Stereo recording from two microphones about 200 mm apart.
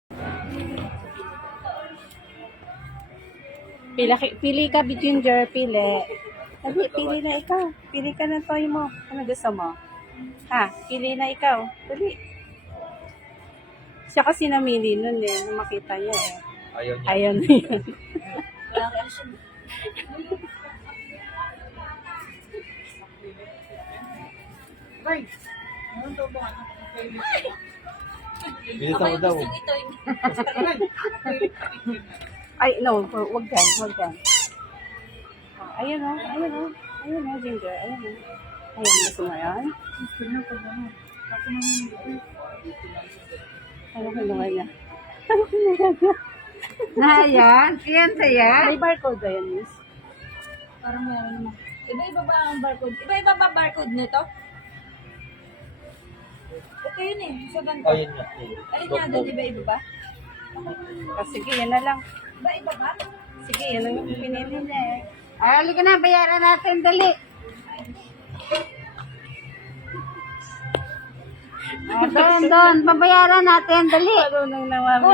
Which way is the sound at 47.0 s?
60° left (ahead or behind).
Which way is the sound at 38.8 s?
Centre (ahead or behind).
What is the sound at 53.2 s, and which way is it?
A woman's voice, 60° left (ahead or behind).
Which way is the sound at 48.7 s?
10° left (ahead or behind).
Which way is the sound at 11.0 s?
10° left (ahead or behind).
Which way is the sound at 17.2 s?
10° left (ahead or behind).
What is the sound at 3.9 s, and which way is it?
A woman's voice, 25° left (ahead or behind).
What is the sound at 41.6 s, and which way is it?
Music, 25° left (ahead or behind).